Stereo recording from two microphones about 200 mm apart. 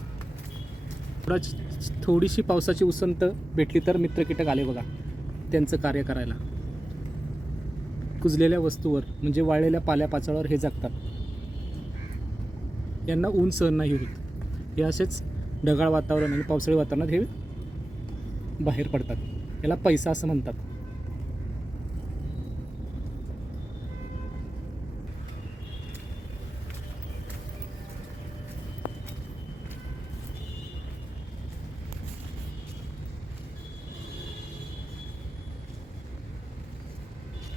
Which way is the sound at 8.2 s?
10° right (ahead or behind).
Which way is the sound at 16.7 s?
5° right (ahead or behind).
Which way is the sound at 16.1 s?
10° left (ahead or behind).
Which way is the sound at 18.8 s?
5° right (ahead or behind).